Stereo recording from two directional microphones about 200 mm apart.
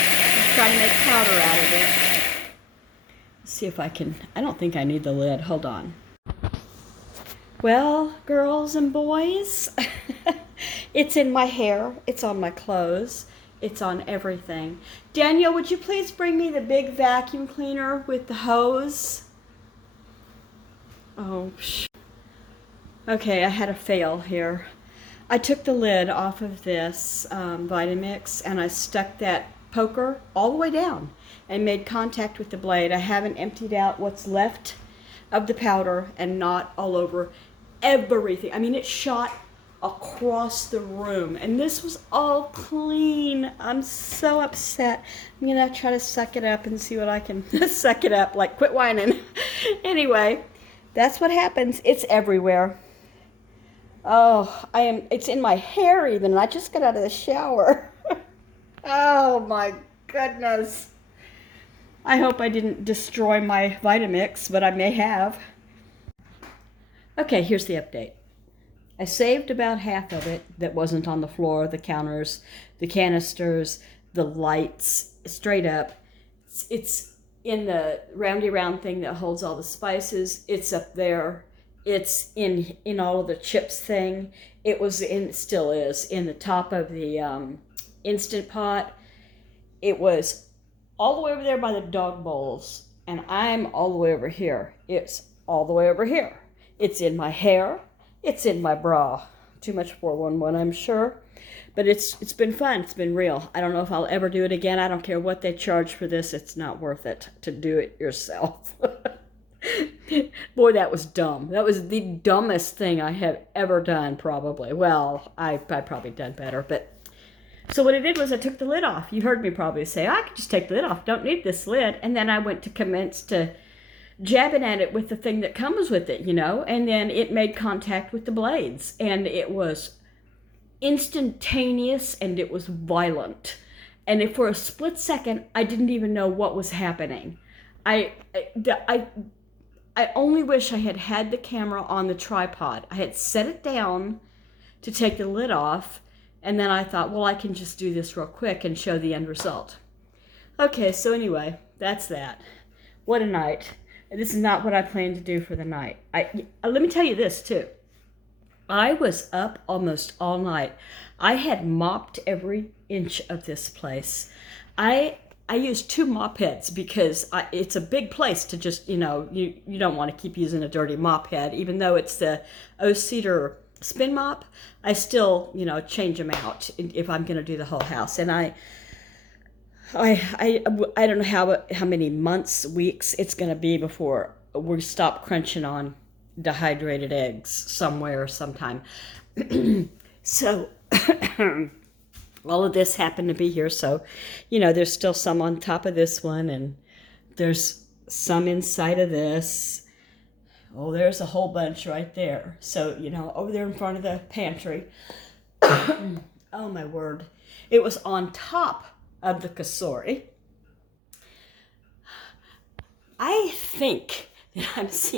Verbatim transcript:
I'm trying to make powder out of it. Let's see if I can, I don't think I need the lid. Hold on. Well, girls and boys, it's in my hair, it's on my clothes, it's on everything. Daniel, would you please bring me the big vacuum cleaner with the hose? Oh, psh. Okay, I had a fail here. I took the lid off of this um, Vitamix and I stuck that poker all the way down and made contact with the blade. I haven't emptied out what's left of the powder and not all over everything. I mean, it shot across the room and this was all clean. I'm so upset. I'm gonna try to suck it up and see what I can suck it up, like quit whining. Anyway, that's what happens. It's everywhere. Oh, I am, it's in my hair even. I just got out of the shower. Oh my goodness. I hope I didn't destroy my Vitamix, but I may have. Okay, here's the update. I saved about half of it that wasn't on the floor, the counters, the canisters, the lights, straight up. It's, it's in the roundy round thing that holds all the spices. It's up there. It's in in all of the chips thing. It was in, still is, in the top of the um, Instant Pot. It was all the way over there by the dog bowls, and I'm all the way over here. It's all the way over here. It's in my hair. It's in my bra. Too much four one one, I'm sure. But it's it's been fun. It's been real. I don't know if I'll ever do it again. I don't care what they charge for this. It's not worth it to do it yourself. Boy, that was dumb. That was the dumbest thing I have ever done, probably. Well, I, I've probably done better. But so what I did was I took the lid off. You heard me probably say, I could just take the lid off. Don't need this lid. And then I went to commence to jabbing at it with the thing that comes with it, you know, and then it made contact with the blades, and it was instantaneous and it was violent. And if for a split second, I didn't even know what was happening. I, I, I only wish I had had the camera on the tripod. I had set it down to take the lid off, and then I thought, well, I can just do this real quick and show the end result. Okay, so anyway, that's that. What a night. This is not what I planned to do for the night. I, let me tell you this, too. I was up almost all night. I had mopped every inch of this place. I I used two mop heads because I, it's a big place to just, you know, you, you don't want to keep using a dirty mop head. Even though it's the O-Cedar spin mop, I still, you know, change them out if I'm going to do the whole house. And I... I, I, I don't know how how many months, weeks it's going to be before we stop crunching on dehydrated eggs somewhere sometime. So all of this happened to be here. So, you know, there's still some on top of this one, and there's some inside of this. Oh, there's a whole bunch right there. So, you know, over there in front of the pantry. Oh, my word. It was on top of the Cosori. I think that I'm seeing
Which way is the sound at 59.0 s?
10° right (ahead or behind).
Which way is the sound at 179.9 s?
15° left (ahead or behind).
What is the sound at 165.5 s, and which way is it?
Speech, 10° left (ahead or behind).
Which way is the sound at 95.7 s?
10° left (ahead or behind).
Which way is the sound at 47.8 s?
10° left (ahead or behind).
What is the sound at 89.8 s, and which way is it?
A man's voice, 5° left (ahead or behind).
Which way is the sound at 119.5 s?
5° right (ahead or behind).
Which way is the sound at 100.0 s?
20° left (ahead or behind).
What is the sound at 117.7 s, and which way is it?
Speech, 10° right (ahead or behind).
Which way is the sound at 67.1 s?
Centre (ahead or behind).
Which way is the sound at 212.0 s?
5° left (ahead or behind).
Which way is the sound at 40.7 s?
5° left (ahead or behind).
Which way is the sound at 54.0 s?
5° left (ahead or behind).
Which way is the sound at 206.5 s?
5° left (ahead or behind).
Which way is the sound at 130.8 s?
10° right (ahead or behind).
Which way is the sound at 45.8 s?
25° left (ahead or behind).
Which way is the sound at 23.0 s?
Centre (ahead or behind).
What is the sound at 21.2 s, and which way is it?
A woman's voice, centre (ahead or behind).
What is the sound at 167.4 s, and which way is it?
Speech, 10° left (ahead or behind).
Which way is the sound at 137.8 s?
5° left (ahead or behind).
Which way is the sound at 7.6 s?
Centre (ahead or behind).